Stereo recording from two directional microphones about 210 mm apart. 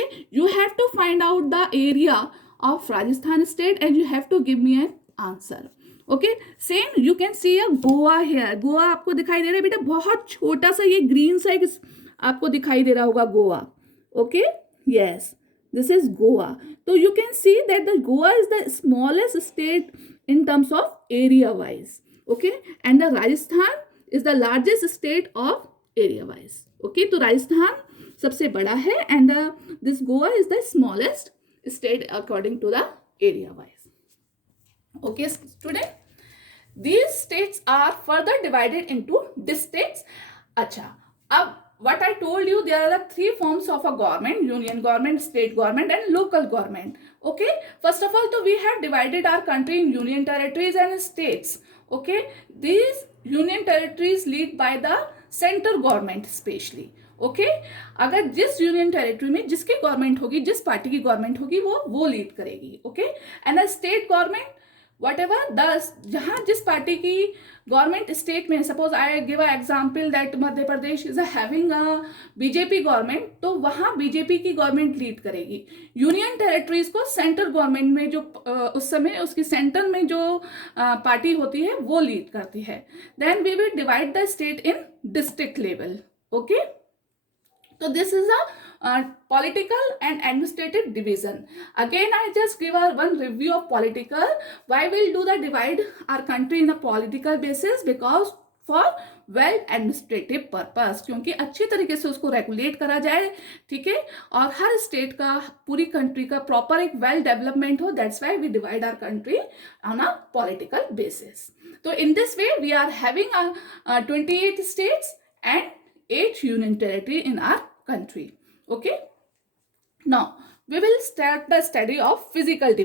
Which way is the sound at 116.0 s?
55° right (ahead or behind).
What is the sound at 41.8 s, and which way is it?
A woman's voice, 55° right (ahead or behind).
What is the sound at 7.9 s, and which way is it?
A woman's voice, 40° right (ahead or behind).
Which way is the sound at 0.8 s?
35° right (ahead or behind).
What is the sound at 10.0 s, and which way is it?
A woman's voice, 20° right (ahead or behind).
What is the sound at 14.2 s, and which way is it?
A woman's voice, 35° right (ahead or behind).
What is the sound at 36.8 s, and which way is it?
Speech, 55° right (ahead or behind).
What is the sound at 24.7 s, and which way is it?
A woman's voice, 20° right (ahead or behind).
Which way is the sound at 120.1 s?
50° right (ahead or behind).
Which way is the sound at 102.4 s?
55° right (ahead or behind).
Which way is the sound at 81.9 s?
55° right (ahead or behind).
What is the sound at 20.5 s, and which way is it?
A woman's voice, 35° right (ahead or behind).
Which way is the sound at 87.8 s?
55° right (ahead or behind).